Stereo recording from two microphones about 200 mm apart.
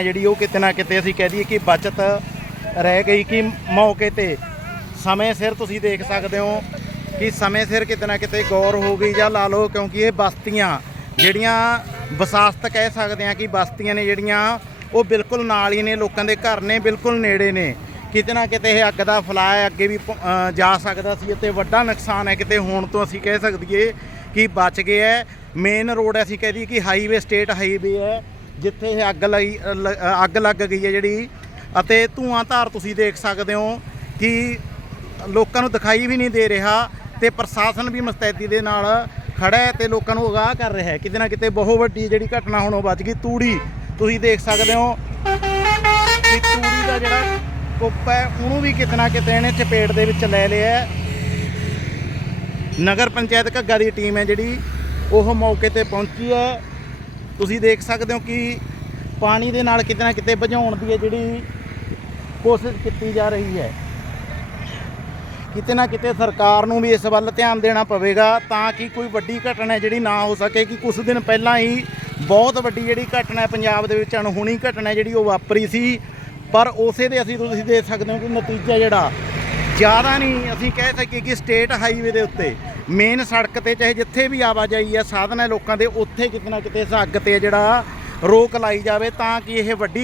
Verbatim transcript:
ਜਿਹੜੀ ਉਹ ਕਿਤੇ ਨਾ ਕਿਤੇ ਅਸੀਂ ਕਹਿ ਦਈਏ ਕਿ ਬਚਤ ਰਹਿ ਗਈ ਕਿ ਮੌਕੇ 'ਤੇ ਸਮੇਂ ਸਿਰ ਤੁਸੀਂ ਦੇਖ ਸਕਦੇ ਹੋ ਕਿ ਸਮੇਂ ਸਿਰ ਕਿਤੇ ਨਾ ਕਿਤੇ ਗੌਰ ਹੋ ਗਈ ਜਾਂ ਲਾ ਲਓ, ਕਿਉਂਕਿ ਇਹ ਬਸਤੀਆਂ ਜਿਹੜੀਆਂ ਵਿਸਾਸਤ ਕਹਿ ਸਕਦੇ ਹਾਂ ਕਿ ਬਸਤੀਆਂ ਨੇ ਜਿਹੜੀਆਂ ਉਹ ਬਿਲਕੁਲ ਨਾਲ ਹੀ ਨੇ, ਲੋਕਾਂ ਦੇ ਘਰ ਨੇ, ਬਿਲਕੁਲ ਨੇੜੇ ਨੇ। ਕਿਤੇ ਨਾ ਕਿਤੇ ਇਹ ਅੱਗ ਦਾ ਫੈਲਾਅ ਅੱਗੇ ਵੀ ਜਾ ਸਕਦਾ ਸੀ ਅਤੇ ਵੱਡਾ ਨੁਕਸਾਨ ਹੈ ਕਿਤੇ ਹੋਣ ਤੋਂ ਅਸੀਂ ਕਹਿ ਸਕੀਏ ਕਿ ਬਚ ਗਏ ਹੈ। ਮੇਨ ਰੋਡ ਅਸੀਂ ਕਹਿ ਦਈਏ ਕਿ ਹਾਈਵੇ ਸਟੇਟ ਹਾਈਵੇ ਹੈ ਜਿੱਥੇ ਇਹ ਅੱਗ ਲਈ ਅੱਗ ਲੱਗ ਗਈ ਹੈ ਜਿਹੜੀ, ਅਤੇ ਧੂਆਂ ਧਾਰ ਤੁਸੀਂ ਦੇਖ ਸਕਦੇ ਹੋ ਕਿ ਲੋਕਾਂ ਨੂੰ ਦਿਖਾਈ ਵੀ ਨਹੀਂ ਦੇ ਰਿਹਾ ਅਤੇ ਪ੍ਰਸ਼ਾਸਨ ਵੀ ਮੁਸਤੈਦੀ ਦੇ ਨਾਲ ਖੜ੍ਹਾ ਹੈ ਅਤੇ ਲੋਕਾਂ ਨੂੰ ਅਗਾਹ ਕਰ ਰਿਹਾ। ਕਿਤੇ ਨਾ ਕਿਤੇ ਬਹੁਤ ਵੱਡੀ ਜਿਹੜੀ ਘਟਨਾ ਹੁਣ ਉਹ ਬਚ ਗਈ। ਤੂੜੀ ਤੁਸੀਂ ਦੇਖ ਸਕਦੇ ਹੋ ਕਿ ਤੂੜੀ ਦਾ ਜਿਹੜਾ ਕੁੱਪ ਹੈ ਉਹਨੂੰ ਵੀ ਕਿਤੇ ਨਾ ਕਿਤੇ ਇਹਨੇ ਚਪੇਟ ਦੇ ਵਿੱਚ ਲੈ ਲਿਆ। ਨਗਰ ਪੰਚਾਇਤ ਘੱਗਾ ਦੀ ਟੀਮ ਹੈ ਜਿਹੜੀ ਉਹ ਮੌਕੇ 'ਤੇ ਪਹੁੰਚੀ ਹੈ। ਤੁਸੀਂ ਦੇਖ ਸਕਦੇ ਹੋ ਕਿ ਪਾਣੀ ਦੇ ਨਾਲ ਕਿਤੇ ਨਾ ਕਿਤੇ ਬੁਝਾਉਣ ਦੀ ਜਿਹੜੀ ਕੋਸ਼ਿਸ਼ ਕੀਤੀ ਜਾ ਰਹੀ ਹੈ। ਕਿਤੇ ਨਾ ਕਿਤੇ ਸਰਕਾਰ ਨੂੰ ਵੀ ਇਸ ਵੱਲ ਧਿਆਨ ਦੇਣਾ ਪਵੇਗਾ ਤਾਂ ਕਿ ਕੋਈ ਵੱਡੀ ਘਟਨਾ ਜਿਹੜੀ ਨਾ ਹੋ ਸਕੇ। ਕਿ ਕੁਛ ਦਿਨ ਪਹਿਲਾਂ ਹੀ ਬਹੁਤ ਵੱਡੀ ਜਿਹੜੀ ਘਟਨਾ ਪੰਜਾਬ ਦੇ ਵਿੱਚ ਅਣਹੋਣੀ ਘਟਨਾ ਜਿਹੜੀ ਉਹ ਵਾਪਰੀ ਸੀ, ਪਰ ਉਸੇ ਦੇ ਅਸੀਂ ਤੁਸੀਂ ਦੇਖ ਸਕਦੇ ਹੋ ਕਿ ਨਤੀਜਾ ਜਿਹੜਾ ਜ਼ਿਆਦਾ ਨਹੀਂ ਅਸੀਂ ਕਹਿ ਸਕੀਏ ਕਿ ਸਟੇਟ ਹਾਈਵੇ ਦੇ ਉੱਤੇ ਮੇਨ ਸੜਕ 'ਤੇ ਚਾਹੇ ਜਿੱਥੇ ਵੀ ਆਵਾਜਾਈ ਹੈ ਸਾਧਨ ਹੈ ਲੋਕਾਂ ਦੇ, ਉੱਥੇ ਕਿਤੇ ਨਾ ਕਿਤੇ ਇਸ ਅੱਗ 'ਤੇ ਜਿਹੜਾ ਰੋਕ ਲਾਈ ਜਾਵੇ ਤਾਂ ਕਿ ਇਹ ਵੱਡੀ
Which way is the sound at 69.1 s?
Centre (ahead or behind).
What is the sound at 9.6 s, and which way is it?
Speech, 20° left (ahead or behind).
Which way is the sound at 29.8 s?
Centre (ahead or behind).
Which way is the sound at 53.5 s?
Centre (ahead or behind).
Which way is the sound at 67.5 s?
10° left (ahead or behind).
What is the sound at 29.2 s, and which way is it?
Speech, 10° left (ahead or behind).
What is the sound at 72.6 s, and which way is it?
Speech, 10° left (ahead or behind).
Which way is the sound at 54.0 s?
15° left (ahead or behind).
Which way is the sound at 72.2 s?
25° left (ahead or behind).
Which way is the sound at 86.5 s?
30° left (ahead or behind).